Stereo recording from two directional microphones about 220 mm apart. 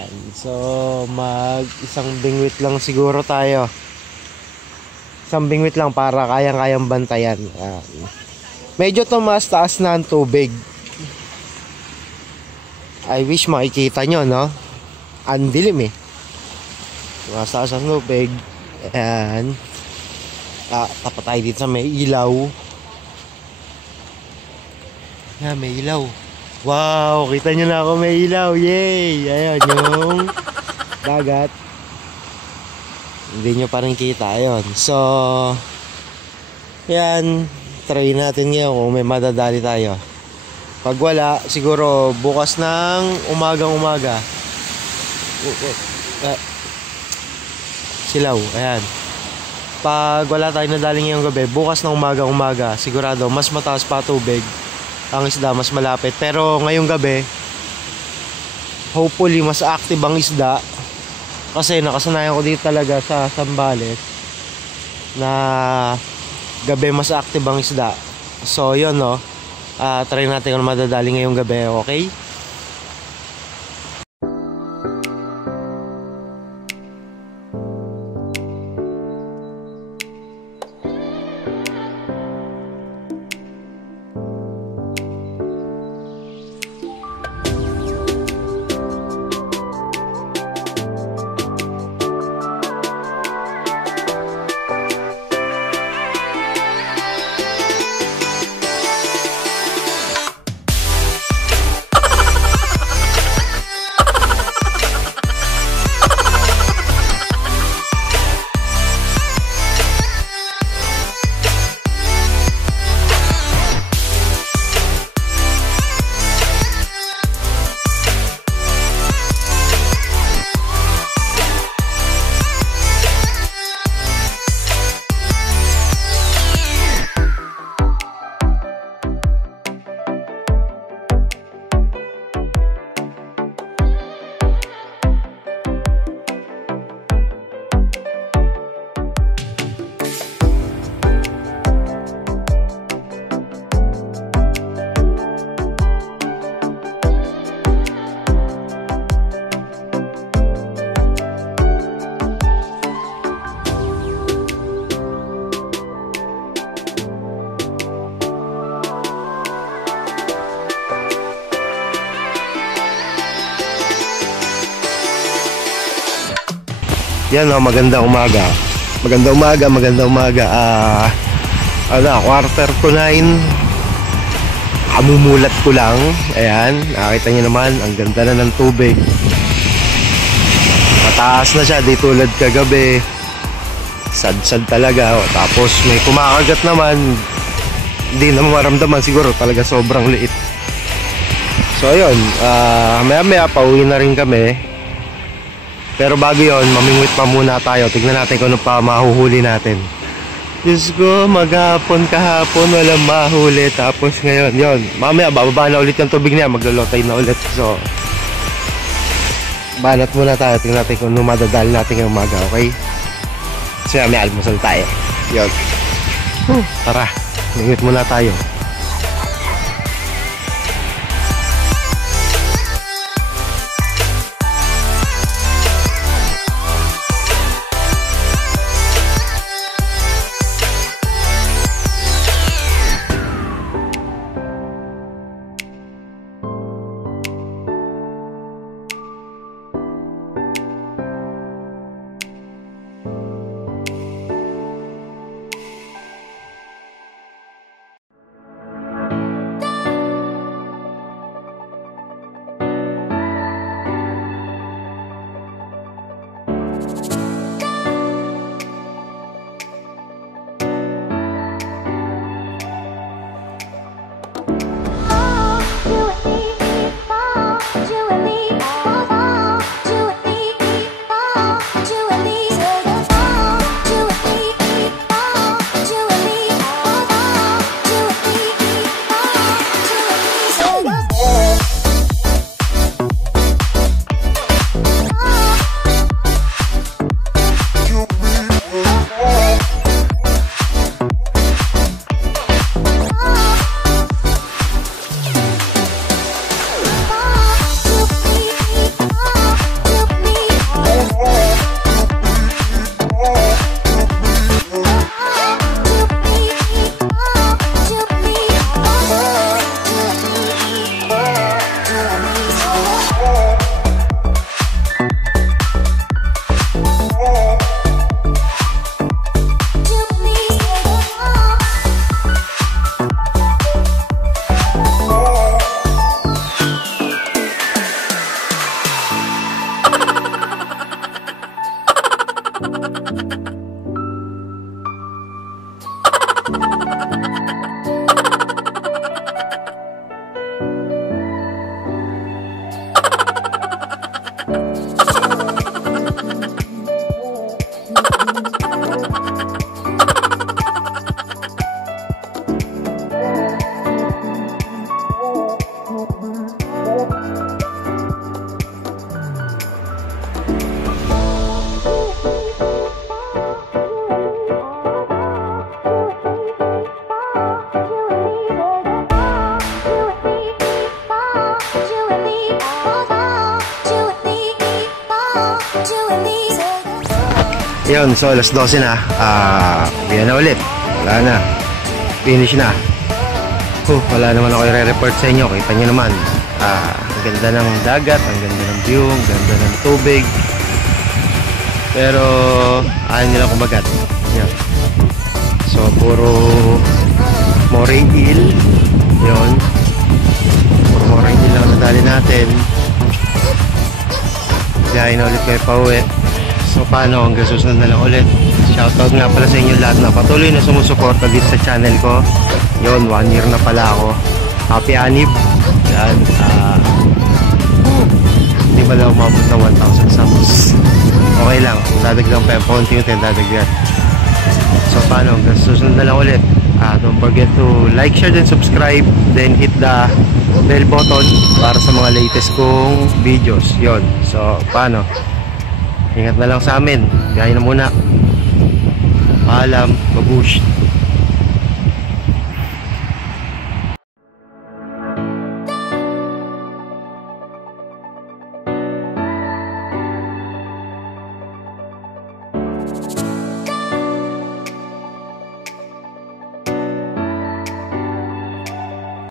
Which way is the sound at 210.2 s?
15° right (ahead or behind).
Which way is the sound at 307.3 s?
Centre (ahead or behind).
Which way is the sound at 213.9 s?
Centre (ahead or behind).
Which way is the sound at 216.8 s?
Centre (ahead or behind).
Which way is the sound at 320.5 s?
Centre (ahead or behind).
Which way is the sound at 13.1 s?
10° right (ahead or behind).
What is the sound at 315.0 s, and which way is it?
Music, centre (ahead or behind).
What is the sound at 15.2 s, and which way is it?
Speech, 15° right (ahead or behind).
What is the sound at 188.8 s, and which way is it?
Speech, 10° right (ahead or behind).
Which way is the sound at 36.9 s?
15° right (ahead or behind).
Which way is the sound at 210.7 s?
Centre (ahead or behind).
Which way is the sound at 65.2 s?
5° left (ahead or behind).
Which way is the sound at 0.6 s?
15° right (ahead or behind).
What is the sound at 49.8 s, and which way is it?
Speech, 5° right (ahead or behind).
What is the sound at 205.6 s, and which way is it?
Speech, centre (ahead or behind).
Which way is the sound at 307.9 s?
15° right (ahead or behind).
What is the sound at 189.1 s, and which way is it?
Speech, centre (ahead or behind).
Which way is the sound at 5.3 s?
10° left (ahead or behind).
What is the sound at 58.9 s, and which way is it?
Speech, 5° left (ahead or behind).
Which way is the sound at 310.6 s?
Centre (ahead or behind).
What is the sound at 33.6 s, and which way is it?
Speech, 20° right (ahead or behind).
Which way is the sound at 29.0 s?
25° right (ahead or behind).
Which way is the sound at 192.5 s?
Centre (ahead or behind).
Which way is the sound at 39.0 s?
5° right (ahead or behind).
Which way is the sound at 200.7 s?
15° right (ahead or behind).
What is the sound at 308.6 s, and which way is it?
Music, centre (ahead or behind).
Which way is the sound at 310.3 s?
15° right (ahead or behind).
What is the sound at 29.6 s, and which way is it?
Speech, centre (ahead or behind).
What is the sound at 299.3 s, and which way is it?
Music, centre (ahead or behind).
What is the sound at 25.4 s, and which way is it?
Speech, 10° right (ahead or behind).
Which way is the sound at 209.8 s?
Centre (ahead or behind).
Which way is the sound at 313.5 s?
Centre (ahead or behind).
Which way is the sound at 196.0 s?
10° right (ahead or behind).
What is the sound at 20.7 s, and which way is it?
Speech, 15° right (ahead or behind).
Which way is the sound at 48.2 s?
10° right (ahead or behind).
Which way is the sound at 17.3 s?
20° right (ahead or behind).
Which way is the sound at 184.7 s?
Centre (ahead or behind).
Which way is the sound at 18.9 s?
5° right (ahead or behind).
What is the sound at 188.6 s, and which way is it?
Speech, centre (ahead or behind).